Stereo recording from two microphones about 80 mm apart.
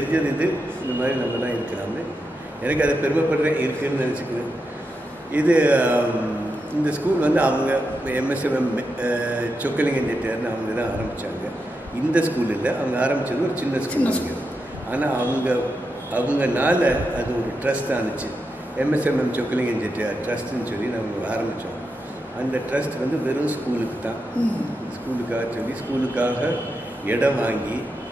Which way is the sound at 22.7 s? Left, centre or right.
Centre.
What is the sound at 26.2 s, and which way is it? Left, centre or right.
A man's voice, centre.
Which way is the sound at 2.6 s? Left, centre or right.
Centre.